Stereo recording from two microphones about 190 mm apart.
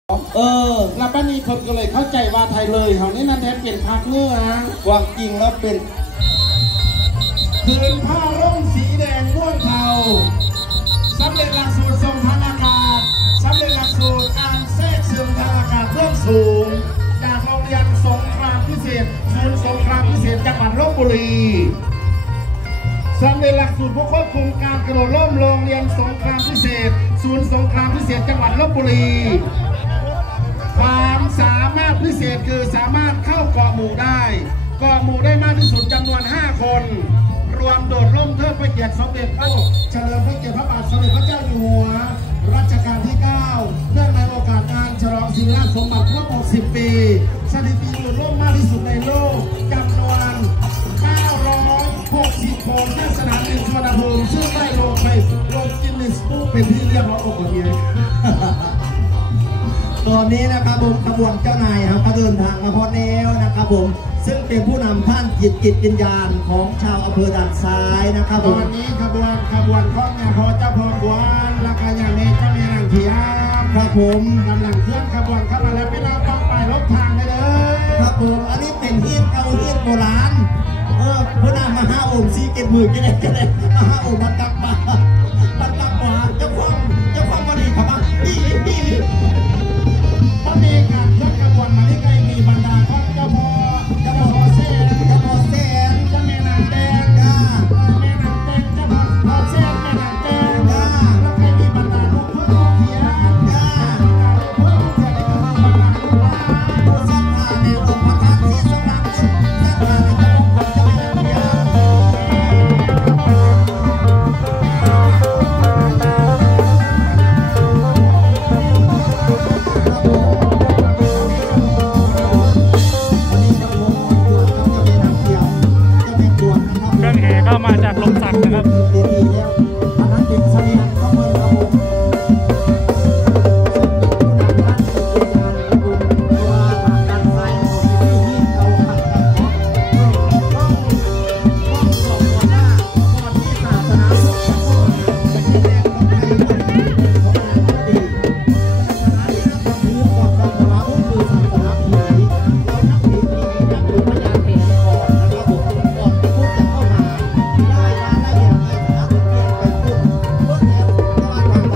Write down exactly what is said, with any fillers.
เออแล้วป้านีคนก็เลยเข้าใจว่าไทยเลยเขานี่นั่นแทนเปลี่ยนพักเนื้อความจริงแล้วเป็นผืนผ้าร่มสีแดงม่วงเทาสำเร็จหลักสูตรทรงทางอากาศสำเร็จหลักสูตรการแทรกซึมทางอากาศเพิ่มสูงจากโรงเรียนสงครามพิเศษศูนย์สงครามพิเศษจังหวัดลพบุรีสำเร็จหลักสูตรผู้ควบคุมการกระโดดร่มโรงเรียนสงครามพิเศษศูนย์สงครามพิเศษจังหวัดลพบุรีความสามารถพิเศษคือสามารถเข้าเกาะหมู่ได้เกาะหมู่ได้มากที่สุดจำนวนห้าคนรวมโดดร่มเทิดพระเกียรติสมเด็จพระเฉลิมพระเกียรติพระบาทสมเด็จพระเจ้าอยู่หัวรัชกาลที่เก้าเนื่องในโอกาสงานฉลองศิลาสมบัติครบหกสิบปีสถิติโดดร่มมากที่สุดในโลกจำนวนเก้าร้อยหกสิบคนณสนามบินสุวรรณภูมิซึ่งได้ลงไปลงกินนิสบุ๊กเป็นที่เรียบร้อยหมดเลยตอนนี้นะครับผมขบวนเจ้านายครับก็เดินทางมาพอแนวนะครับผมซึ่งเป็นผู้นำท่านจิตจิตวิญญาณของชาวอำเภอด่านซ้ายนะครับตอนนี้ขบวนขบวนข้องเนี่ยพอเจ้าพรบวนราคาอย่างนี้ก็มีหลังเทียมครับผมกำลังเคลื่อนขบวนเข้ามาแล้วไม่ต้องต้องไปลบทางเลยครับผมอันนี้เป็นเฮียนเก่าเฮียนโบราณเออผู้นำมาห้าโอมซีเก็บมือกันเลยกันเลยมาห้าโอมมันตักมามันตักมาเจ้าความเจ้าความบริขบังดีดีตอนนี้การเคลื่อนขบวนมาที่ใกล้มีบรรดาข้องเจ้าพ่อเจ้าพ่อเซนเจ้าพ่อเซนเจ้าแม่นางแดงจ้าแม่นางแดงเจ้าพ่อเซนแม่นางแดงจ้าแล้วใครมีบรรดาลูกเพื่อนลูกเทียนจ้าเพื่อนลูกเทียนนี่ก็มีบรรดาลูกหลานผู้ศรัทธาในองค์พระธาตุศรีสมรักษ์ศรัทธาในพระองค์ของเจ้าแม่นางแดงก็มาจากลมสักนะครับ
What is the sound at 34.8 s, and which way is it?
Speech, 55° left (ahead or behind).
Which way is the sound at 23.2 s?
45° left (ahead or behind).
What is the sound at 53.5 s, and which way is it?
Music, 55° left (ahead or behind).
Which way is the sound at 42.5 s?
50° left (ahead or behind).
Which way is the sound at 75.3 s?
50° left (ahead or behind).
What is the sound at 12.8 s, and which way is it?
Music, 60° right (ahead or behind).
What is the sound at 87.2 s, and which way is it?
Music, 45° left (ahead or behind).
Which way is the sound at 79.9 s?
45° left (ahead or behind).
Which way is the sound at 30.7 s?
55° left (ahead or behind).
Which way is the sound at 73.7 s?
45° left (ahead or behind).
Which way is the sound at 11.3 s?
35° left (ahead or behind).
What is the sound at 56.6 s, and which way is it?
Music, 55° left (ahead or behind).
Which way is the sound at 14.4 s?
40° left (ahead or behind).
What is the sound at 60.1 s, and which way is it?
Speech, 55° left (ahead or behind).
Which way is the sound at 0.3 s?
35° left (ahead or behind).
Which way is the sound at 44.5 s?
55° left (ahead or behind).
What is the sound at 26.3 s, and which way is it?
Speech, 50° left (ahead or behind).